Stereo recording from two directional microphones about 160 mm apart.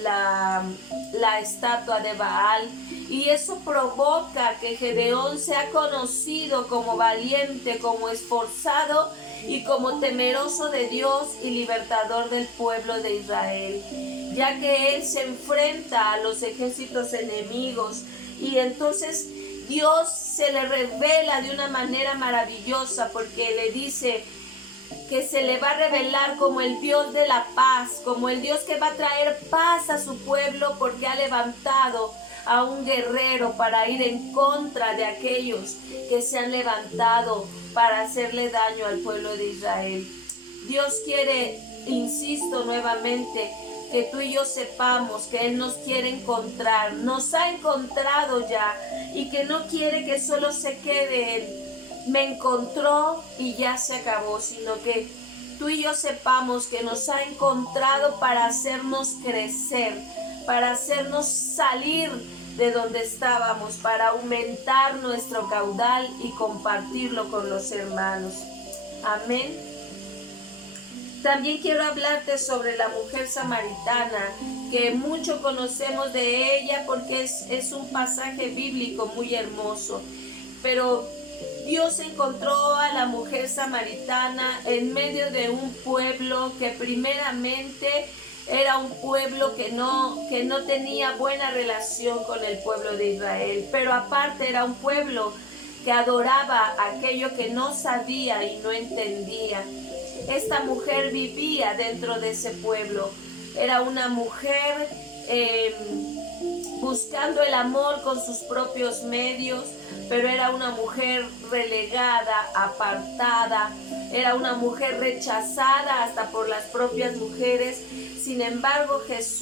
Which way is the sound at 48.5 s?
25° left (ahead or behind).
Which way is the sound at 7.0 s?
25° left (ahead or behind).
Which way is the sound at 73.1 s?
25° left (ahead or behind).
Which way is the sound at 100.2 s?
25° left (ahead or behind).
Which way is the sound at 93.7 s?
20° left (ahead or behind).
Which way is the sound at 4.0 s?
25° left (ahead or behind).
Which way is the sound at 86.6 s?
25° left (ahead or behind).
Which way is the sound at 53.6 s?
25° left (ahead or behind).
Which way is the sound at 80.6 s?
25° left (ahead or behind).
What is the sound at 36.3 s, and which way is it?
A woman's voice, 25° left (ahead or behind).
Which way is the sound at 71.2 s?
20° left (ahead or behind).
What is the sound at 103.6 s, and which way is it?
A woman's voice, 25° left (ahead or behind).